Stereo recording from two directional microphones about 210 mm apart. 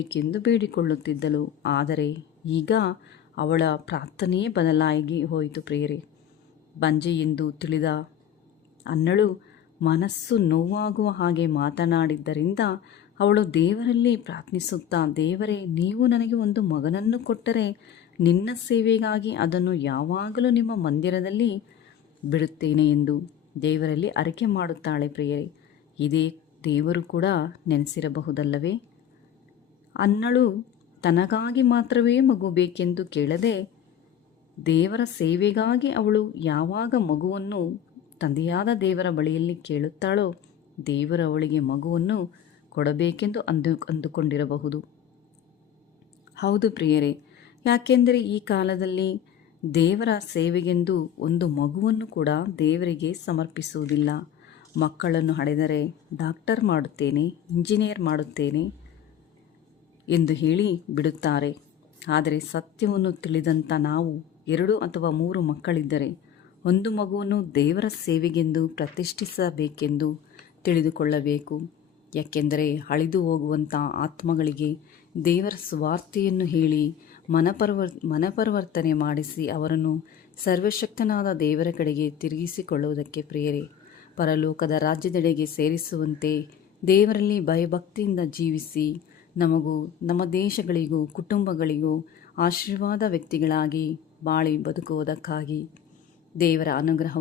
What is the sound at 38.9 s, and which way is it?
A woman's voice, 55° left (ahead or behind).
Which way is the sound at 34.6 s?
55° left (ahead or behind).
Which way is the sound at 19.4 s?
55° left (ahead or behind).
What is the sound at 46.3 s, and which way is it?
A woman's voice, 50° left (ahead or behind).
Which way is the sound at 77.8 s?
45° left (ahead or behind).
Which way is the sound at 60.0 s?
55° left (ahead or behind).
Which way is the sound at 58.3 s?
55° left (ahead or behind).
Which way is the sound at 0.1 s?
55° left (ahead or behind).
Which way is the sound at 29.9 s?
55° left (ahead or behind).